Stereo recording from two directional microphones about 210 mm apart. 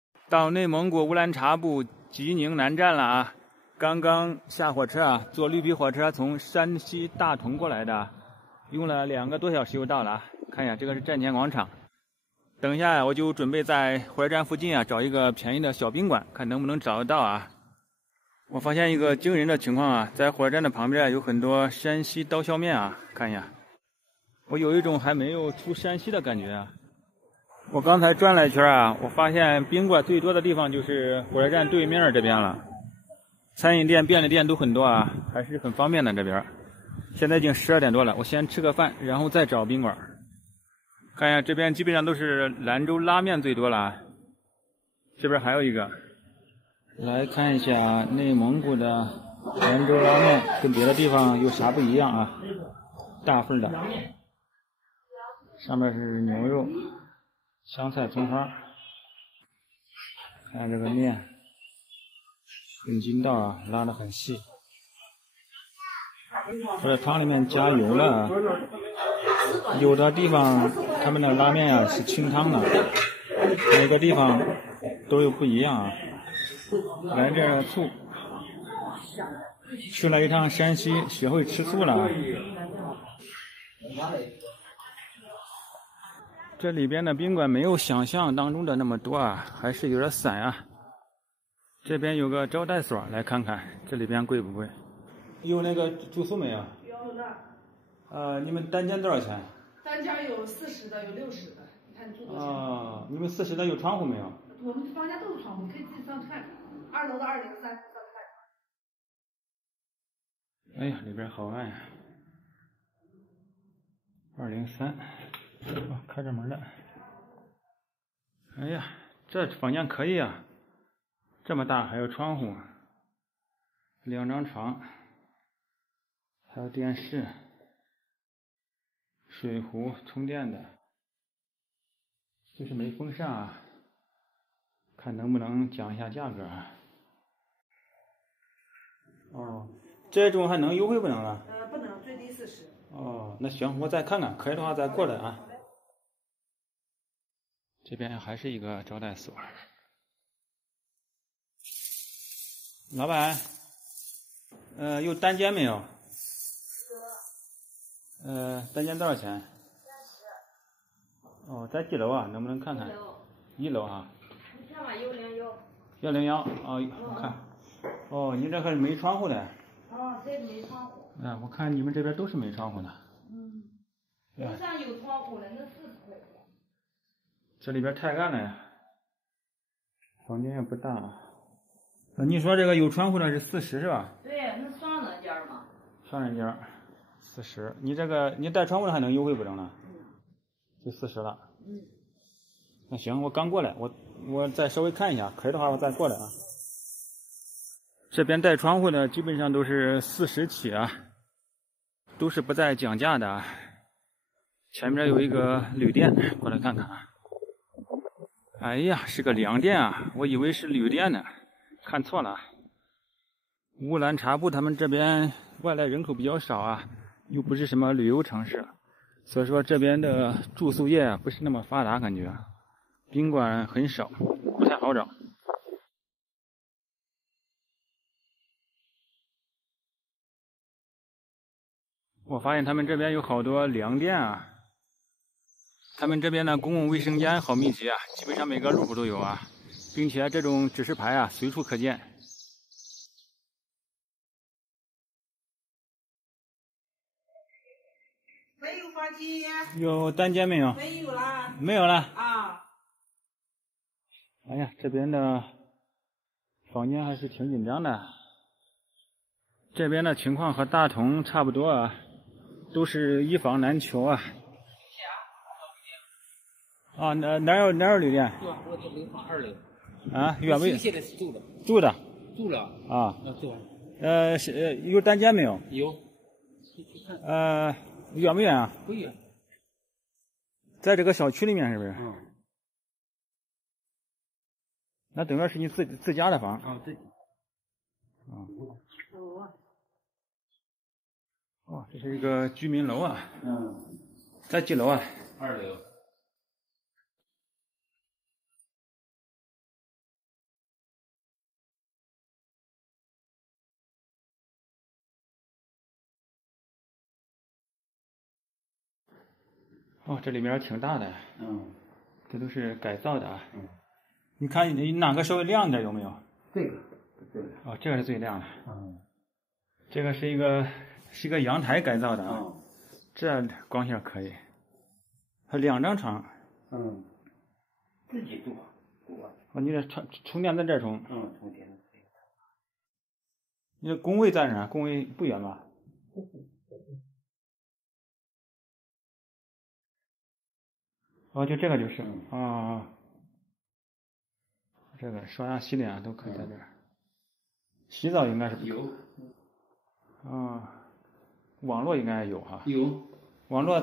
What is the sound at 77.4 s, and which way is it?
Speech, 30° left (ahead or behind).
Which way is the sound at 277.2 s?
Centre (ahead or behind).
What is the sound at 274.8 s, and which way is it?
A man's voice, 10° left (ahead or behind).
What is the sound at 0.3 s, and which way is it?
Speech, centre (ahead or behind).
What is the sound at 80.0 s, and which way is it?
Speech, 25° left (ahead or behind).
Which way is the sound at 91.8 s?
Centre (ahead or behind).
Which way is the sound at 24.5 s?
20° left (ahead or behind).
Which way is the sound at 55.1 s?
25° left (ahead or behind).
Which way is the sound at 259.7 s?
5° right (ahead or behind).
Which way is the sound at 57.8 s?
25° left (ahead or behind).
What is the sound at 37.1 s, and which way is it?
A man's voice, 10° left (ahead or behind).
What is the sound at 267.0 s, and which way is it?
A man's voice, 5° left (ahead or behind).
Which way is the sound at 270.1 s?
5° right (ahead or behind).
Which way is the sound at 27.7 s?
15° right (ahead or behind).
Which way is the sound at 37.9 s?
30° left (ahead or behind).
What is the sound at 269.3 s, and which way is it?
A man's voice, 35° left (ahead or behind).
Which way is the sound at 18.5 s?
Centre (ahead or behind).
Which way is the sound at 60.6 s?
25° left (ahead or behind).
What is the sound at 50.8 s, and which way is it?
A man's voice, 30° left (ahead or behind).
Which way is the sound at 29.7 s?
20° left (ahead or behind).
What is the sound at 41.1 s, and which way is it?
A man's voice, centre (ahead or behind).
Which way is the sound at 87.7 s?
25° right (ahead or behind).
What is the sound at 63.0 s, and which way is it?
Speech, 30° left (ahead or behind).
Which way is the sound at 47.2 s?
30° left (ahead or behind).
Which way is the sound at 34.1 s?
25° left (ahead or behind).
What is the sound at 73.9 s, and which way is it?
Speech, 30° left (ahead or behind).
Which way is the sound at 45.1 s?
10° left (ahead or behind).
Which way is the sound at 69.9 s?
25° left (ahead or behind).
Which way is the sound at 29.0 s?
10° left (ahead or behind).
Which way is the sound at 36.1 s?
5° right (ahead or behind).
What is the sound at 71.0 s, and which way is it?
Speech, 25° left (ahead or behind).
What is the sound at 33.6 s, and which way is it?
A man's voice, 10° left (ahead or behind).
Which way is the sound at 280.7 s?
15° left (ahead or behind).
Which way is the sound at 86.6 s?
10° left (ahead or behind).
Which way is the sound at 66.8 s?
25° left (ahead or behind).